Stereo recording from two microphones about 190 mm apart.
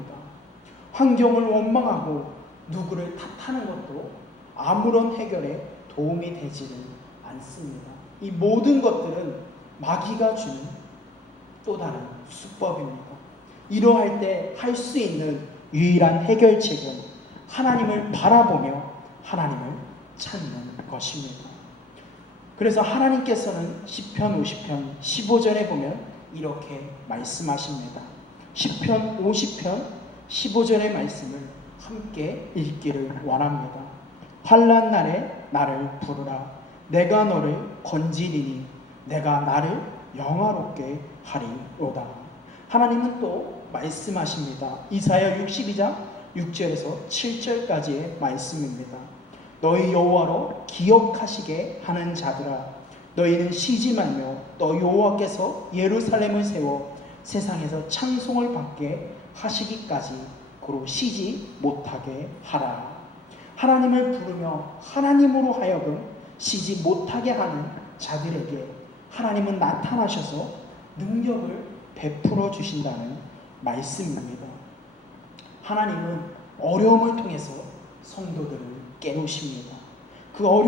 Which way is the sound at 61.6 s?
40° left (ahead or behind).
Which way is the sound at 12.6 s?
40° left (ahead or behind).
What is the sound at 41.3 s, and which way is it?
A woman's voice, 40° left (ahead or behind).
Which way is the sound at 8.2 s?
40° left (ahead or behind).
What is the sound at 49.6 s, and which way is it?
A woman's voice, 35° left (ahead or behind).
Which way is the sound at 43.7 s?
35° left (ahead or behind).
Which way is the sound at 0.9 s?
40° left (ahead or behind).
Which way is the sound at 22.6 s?
40° left (ahead or behind).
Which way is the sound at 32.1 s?
40° left (ahead or behind).